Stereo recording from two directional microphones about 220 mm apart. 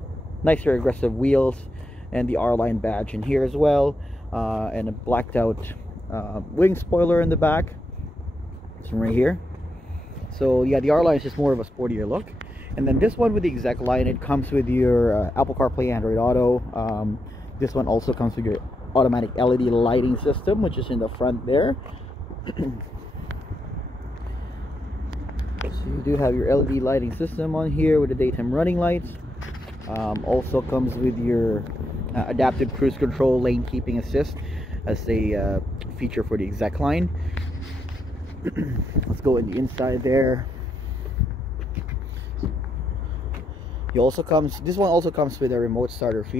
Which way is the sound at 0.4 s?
5° left (ahead or behind).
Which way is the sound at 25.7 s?
15° left (ahead or behind).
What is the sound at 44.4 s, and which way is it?
Speech, 15° right (ahead or behind).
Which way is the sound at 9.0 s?
5° left (ahead or behind).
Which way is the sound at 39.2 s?
15° right (ahead or behind).